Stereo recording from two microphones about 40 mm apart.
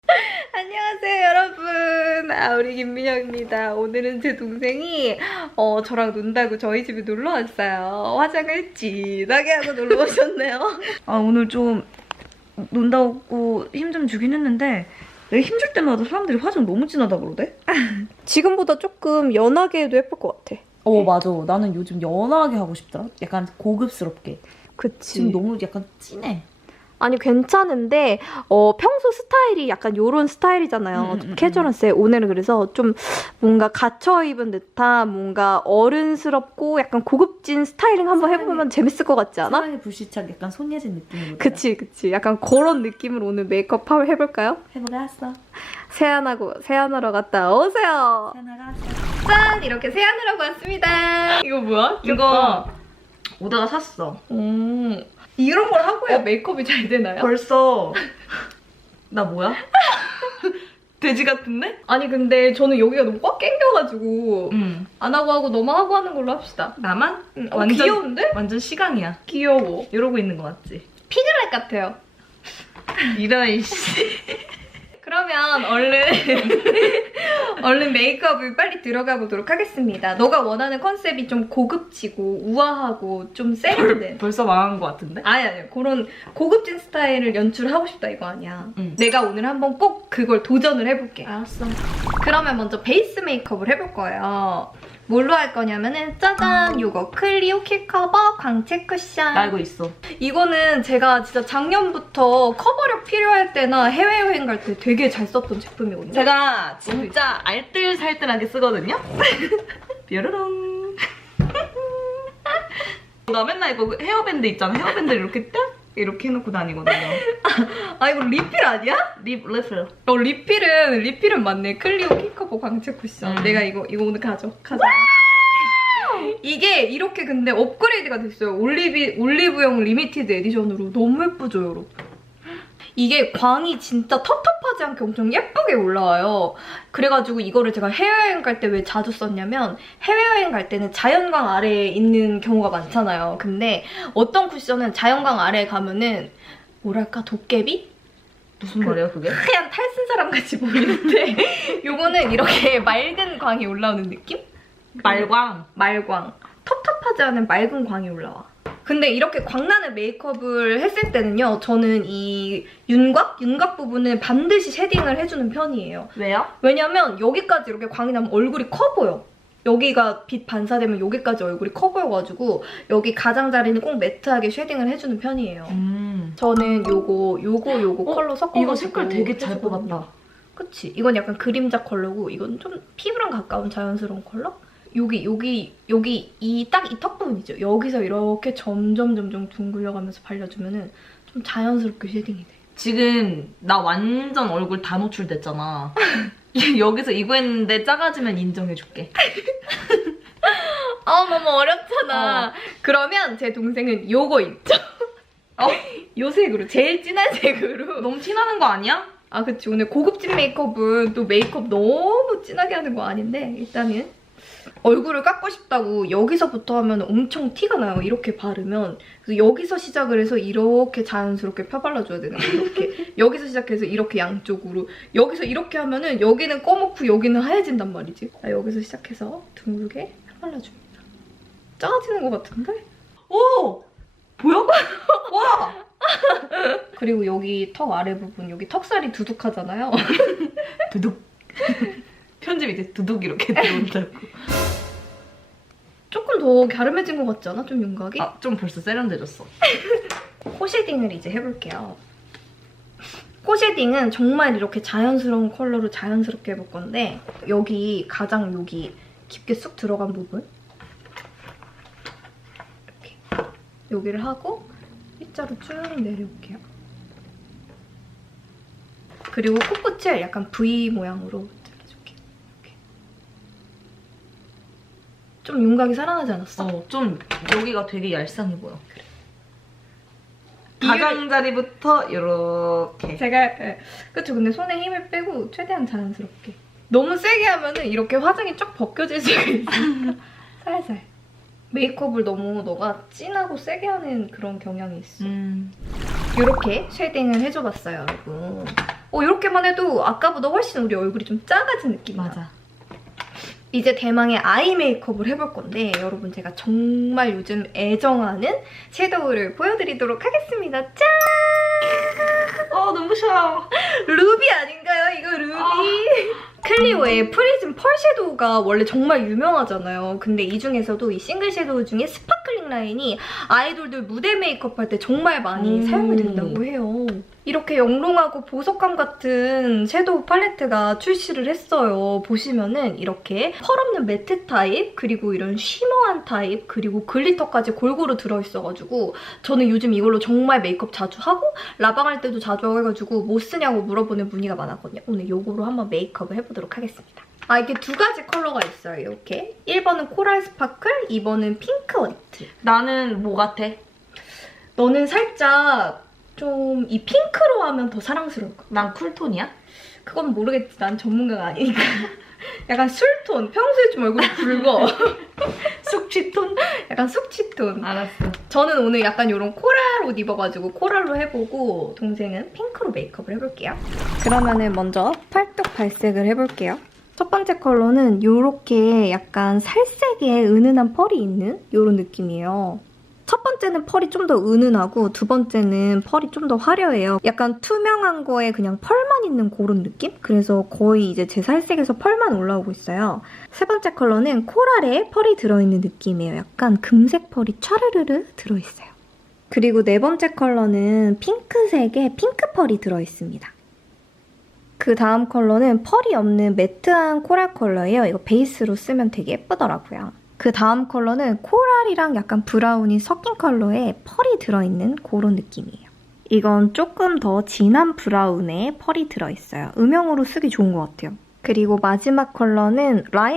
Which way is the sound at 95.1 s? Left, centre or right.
Centre.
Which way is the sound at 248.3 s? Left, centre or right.
Centre.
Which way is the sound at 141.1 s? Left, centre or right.
Centre.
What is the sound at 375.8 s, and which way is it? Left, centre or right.
Speech, left.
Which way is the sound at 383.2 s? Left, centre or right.
Left.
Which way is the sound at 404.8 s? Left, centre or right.
Centre.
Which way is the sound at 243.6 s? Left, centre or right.
Centre.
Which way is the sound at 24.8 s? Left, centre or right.
Right.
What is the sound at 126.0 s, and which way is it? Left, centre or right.
A woman's voice, centre.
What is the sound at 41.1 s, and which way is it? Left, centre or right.
A woman's voice, centre.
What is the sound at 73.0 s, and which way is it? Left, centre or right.
A woman's voice, centre.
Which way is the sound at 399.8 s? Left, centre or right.
Left.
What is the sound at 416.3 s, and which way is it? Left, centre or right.
Speech, left.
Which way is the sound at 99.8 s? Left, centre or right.
Centre.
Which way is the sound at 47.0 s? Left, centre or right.
Right.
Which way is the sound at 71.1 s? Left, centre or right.
Centre.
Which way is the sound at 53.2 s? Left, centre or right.
Centre.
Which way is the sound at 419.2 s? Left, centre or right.
Centre.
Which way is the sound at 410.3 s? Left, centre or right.
Left.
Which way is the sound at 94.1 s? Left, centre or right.
Centre.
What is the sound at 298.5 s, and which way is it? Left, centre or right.
Speech, centre.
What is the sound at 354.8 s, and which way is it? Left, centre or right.
Speech, centre.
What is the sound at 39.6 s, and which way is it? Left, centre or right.
Speech, centre.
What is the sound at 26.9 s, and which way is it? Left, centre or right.
A woman's voice, centre.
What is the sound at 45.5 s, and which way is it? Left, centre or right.
Speech, right.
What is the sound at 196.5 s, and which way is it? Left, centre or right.
Speech, centre.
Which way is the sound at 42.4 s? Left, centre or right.
Centre.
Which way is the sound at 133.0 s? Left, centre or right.
Centre.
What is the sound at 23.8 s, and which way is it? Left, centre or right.
Speech, centre.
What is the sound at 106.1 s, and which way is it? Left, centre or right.
A woman's voice, left.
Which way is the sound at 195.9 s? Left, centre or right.
Centre.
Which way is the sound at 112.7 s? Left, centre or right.
Centre.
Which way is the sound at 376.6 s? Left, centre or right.
Left.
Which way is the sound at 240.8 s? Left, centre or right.
Centre.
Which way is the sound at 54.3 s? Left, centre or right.
Centre.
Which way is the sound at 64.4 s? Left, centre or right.
Centre.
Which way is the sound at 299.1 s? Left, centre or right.
Centre.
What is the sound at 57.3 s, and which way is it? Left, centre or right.
Speech, centre.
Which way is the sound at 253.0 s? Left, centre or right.
Centre.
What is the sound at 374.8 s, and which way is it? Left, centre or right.
Speech, left.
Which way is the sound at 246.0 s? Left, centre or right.
Centre.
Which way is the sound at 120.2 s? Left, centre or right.
Centre.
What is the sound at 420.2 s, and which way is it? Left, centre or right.
Speech, left.